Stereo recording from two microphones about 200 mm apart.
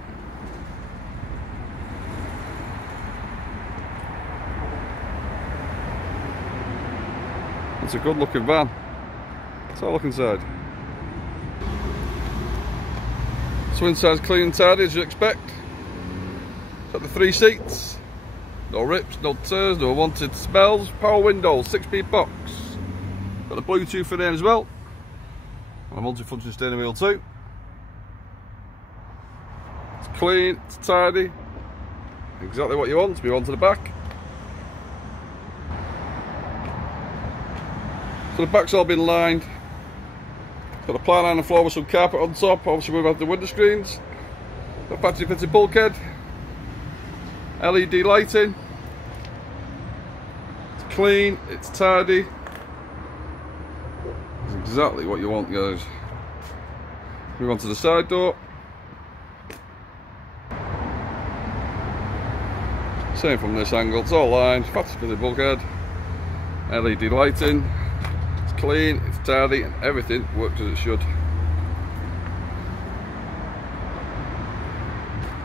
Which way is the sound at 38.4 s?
5° left (ahead or behind).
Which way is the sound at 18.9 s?
10° left (ahead or behind).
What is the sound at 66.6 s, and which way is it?
Speech, centre (ahead or behind).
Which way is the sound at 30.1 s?
10° right (ahead or behind).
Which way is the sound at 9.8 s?
Centre (ahead or behind).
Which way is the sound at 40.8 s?
Centre (ahead or behind).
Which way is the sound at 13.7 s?
5° left (ahead or behind).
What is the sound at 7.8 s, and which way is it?
Speech, centre (ahead or behind).